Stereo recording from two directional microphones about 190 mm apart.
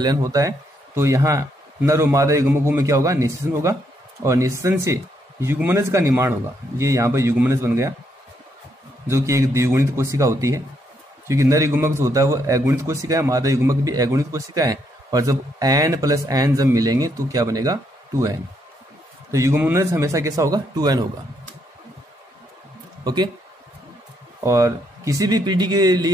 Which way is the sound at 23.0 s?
20° right (ahead or behind).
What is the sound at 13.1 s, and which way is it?
A man's voice, 15° right (ahead or behind).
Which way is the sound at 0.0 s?
20° right (ahead or behind).